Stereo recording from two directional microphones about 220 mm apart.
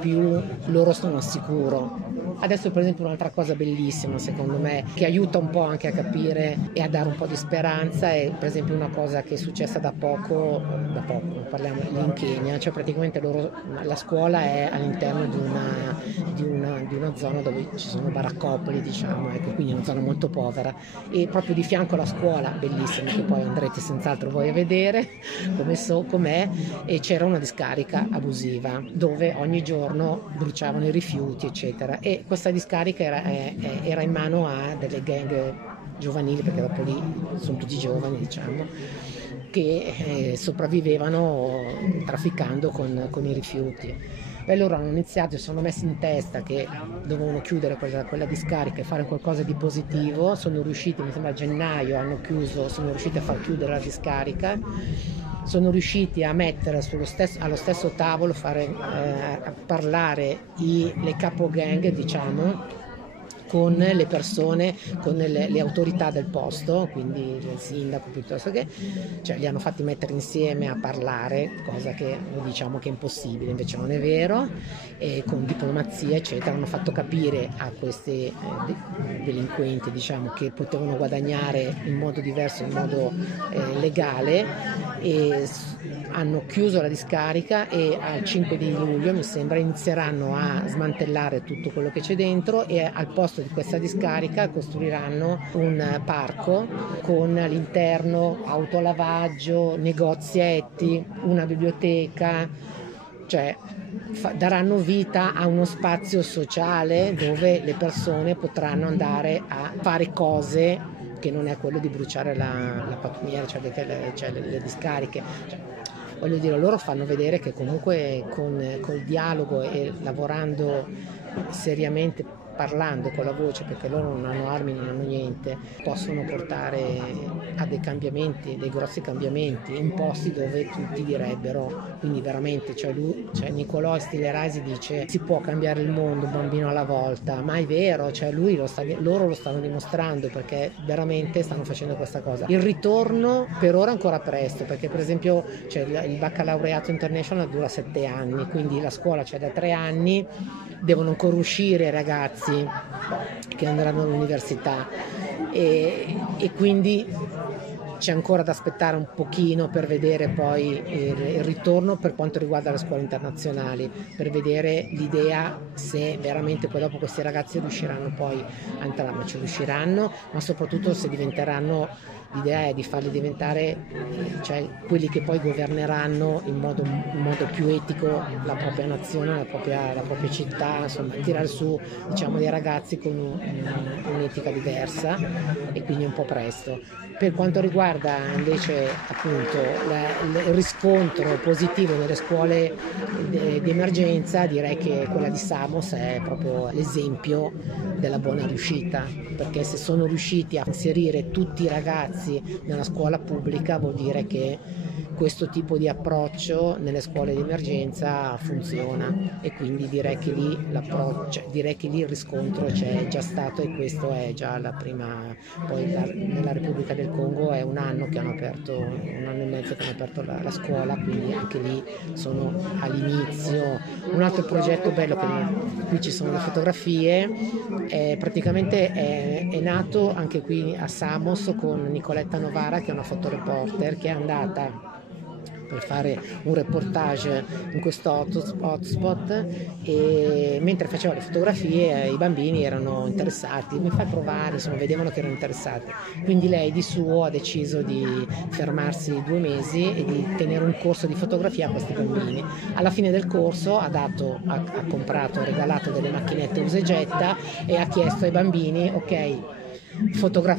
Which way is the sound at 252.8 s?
45° right (ahead or behind).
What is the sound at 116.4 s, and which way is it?
Speech, 40° right (ahead or behind).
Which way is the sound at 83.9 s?
45° right (ahead or behind).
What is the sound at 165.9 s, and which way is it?
Speech, 45° right (ahead or behind).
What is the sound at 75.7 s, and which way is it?
Speech, 45° right (ahead or behind).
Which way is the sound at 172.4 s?
40° right (ahead or behind).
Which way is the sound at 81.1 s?
45° right (ahead or behind).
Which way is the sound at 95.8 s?
45° right (ahead or behind).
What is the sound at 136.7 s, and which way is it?
Speech, 40° right (ahead or behind).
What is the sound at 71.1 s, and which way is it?
Music, 45° right (ahead or behind).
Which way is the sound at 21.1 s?
50° right (ahead or behind).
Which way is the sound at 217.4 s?
45° right (ahead or behind).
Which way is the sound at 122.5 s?
45° right (ahead or behind).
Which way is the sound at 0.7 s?
45° right (ahead or behind).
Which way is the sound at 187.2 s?
45° right (ahead or behind).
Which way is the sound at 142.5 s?
45° right (ahead or behind).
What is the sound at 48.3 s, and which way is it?
Speech, 45° right (ahead or behind).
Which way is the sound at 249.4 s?
45° right (ahead or behind).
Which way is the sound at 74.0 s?
45° right (ahead or behind).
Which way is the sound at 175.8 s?
40° right (ahead or behind).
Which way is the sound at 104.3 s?
45° right (ahead or behind).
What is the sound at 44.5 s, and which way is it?
Speech, 50° right (ahead or behind).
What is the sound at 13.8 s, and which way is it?
Speech, 50° right (ahead or behind).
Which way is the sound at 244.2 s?
50° right (ahead or behind).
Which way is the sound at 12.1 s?
45° right (ahead or behind).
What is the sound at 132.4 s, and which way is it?
Speech, 45° right (ahead or behind).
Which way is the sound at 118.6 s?
45° right (ahead or behind).